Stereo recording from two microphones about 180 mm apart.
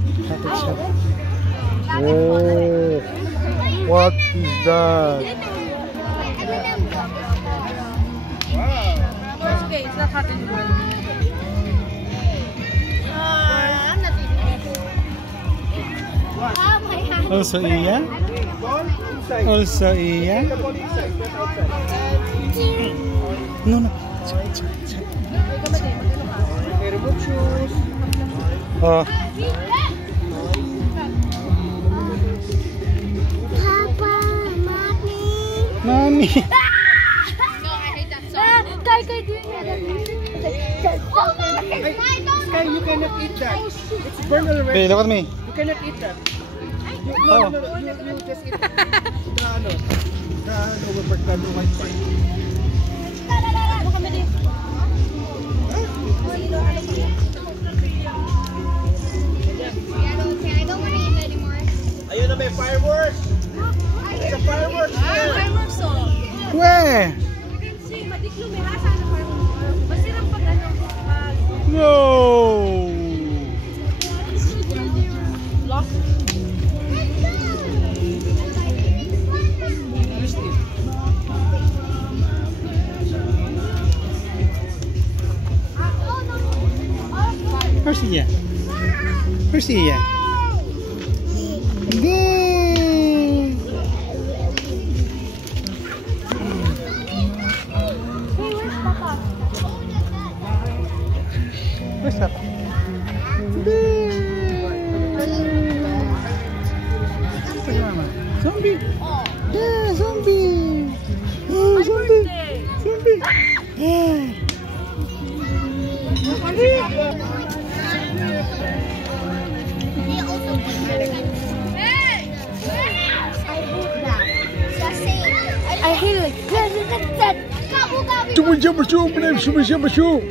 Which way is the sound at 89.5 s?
60° left (ahead or behind).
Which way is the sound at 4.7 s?
15° right (ahead or behind).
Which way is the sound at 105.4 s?
25° right (ahead or behind).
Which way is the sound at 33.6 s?
30° right (ahead or behind).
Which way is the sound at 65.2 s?
5° right (ahead or behind).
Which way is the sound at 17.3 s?
40° right (ahead or behind).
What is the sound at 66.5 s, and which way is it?
Children playing, 15° right (ahead or behind).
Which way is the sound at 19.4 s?
55° right (ahead or behind).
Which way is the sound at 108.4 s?
50° right (ahead or behind).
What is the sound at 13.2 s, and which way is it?
Music, 35° right (ahead or behind).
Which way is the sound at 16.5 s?
40° left (ahead or behind).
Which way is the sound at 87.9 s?
20° left (ahead or behind).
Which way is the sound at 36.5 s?
55° left (ahead or behind).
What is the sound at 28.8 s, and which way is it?
Speech, 10° right (ahead or behind).